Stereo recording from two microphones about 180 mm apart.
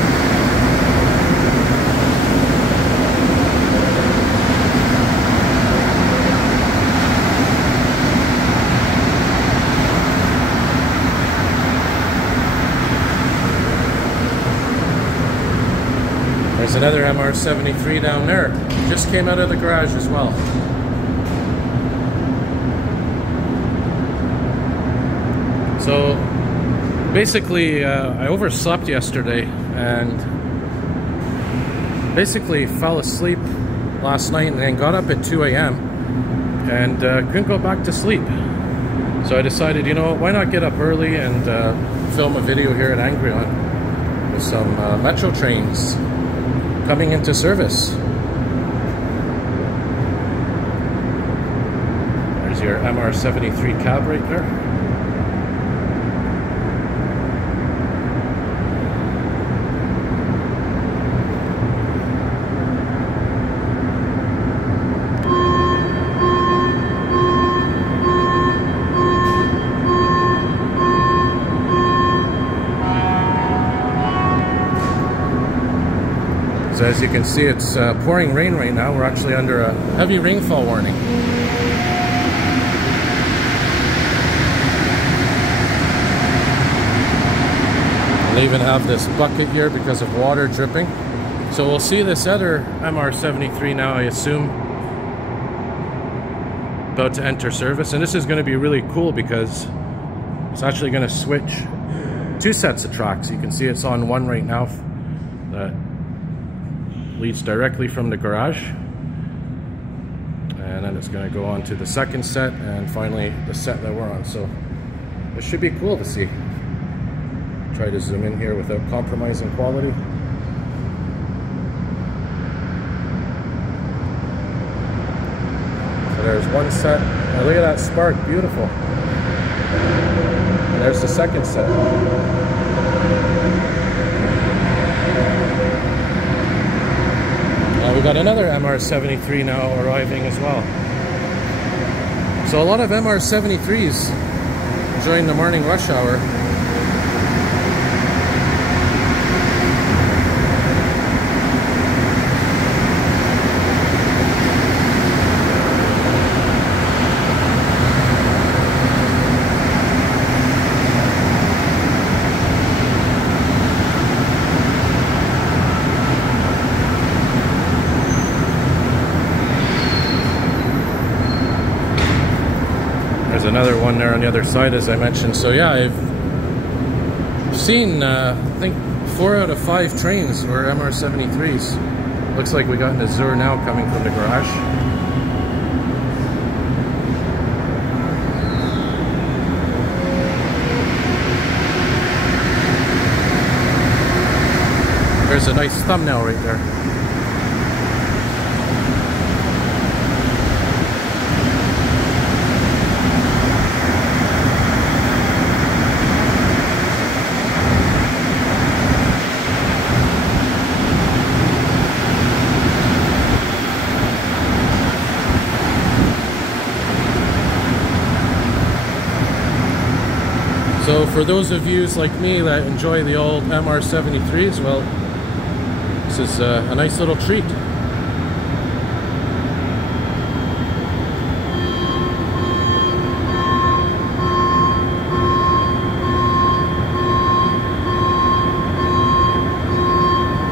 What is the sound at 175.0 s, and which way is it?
Speech, 25° right (ahead or behind).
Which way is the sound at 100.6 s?
10° left (ahead or behind).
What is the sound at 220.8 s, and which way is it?
Speech, 30° left (ahead or behind).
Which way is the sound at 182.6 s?
20° right (ahead or behind).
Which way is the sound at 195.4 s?
10° left (ahead or behind).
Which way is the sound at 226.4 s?
30° left (ahead or behind).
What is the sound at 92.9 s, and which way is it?
Speech, 10° right (ahead or behind).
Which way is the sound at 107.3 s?
10° left (ahead or behind).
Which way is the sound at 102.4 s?
15° left (ahead or behind).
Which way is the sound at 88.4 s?
35° right (ahead or behind).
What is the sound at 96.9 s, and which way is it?
Speech, centre (ahead or behind).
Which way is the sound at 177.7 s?
30° right (ahead or behind).